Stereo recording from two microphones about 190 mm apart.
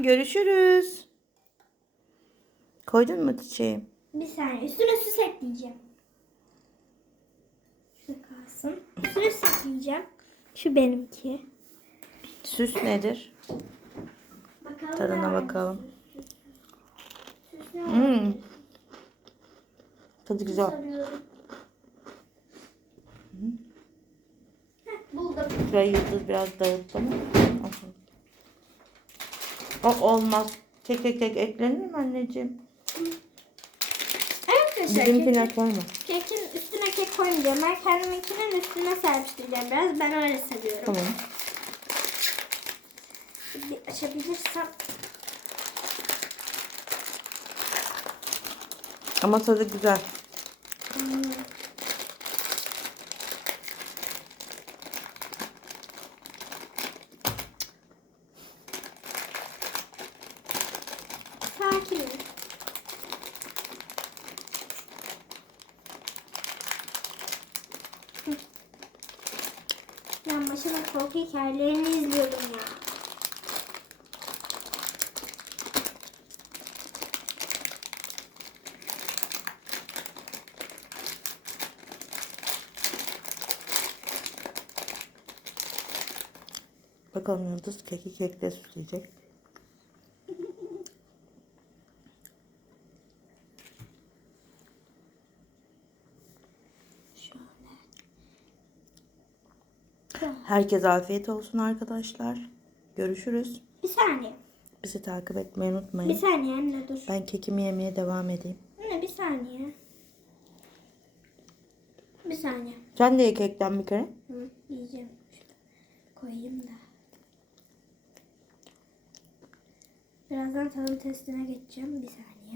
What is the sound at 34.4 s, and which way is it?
Speech, 30° right (ahead or behind).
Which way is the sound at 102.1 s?
15° right (ahead or behind).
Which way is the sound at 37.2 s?
35° right (ahead or behind).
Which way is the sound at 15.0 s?
10° left (ahead or behind).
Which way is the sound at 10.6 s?
45° left (ahead or behind).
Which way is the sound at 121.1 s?
15° right (ahead or behind).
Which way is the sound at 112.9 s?
10° right (ahead or behind).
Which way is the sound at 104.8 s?
25° right (ahead or behind).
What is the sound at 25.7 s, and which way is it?
Speech, 10° right (ahead or behind).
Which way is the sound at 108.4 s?
25° right (ahead or behind).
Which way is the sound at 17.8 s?
5° left (ahead or behind).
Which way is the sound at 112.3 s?
20° right (ahead or behind).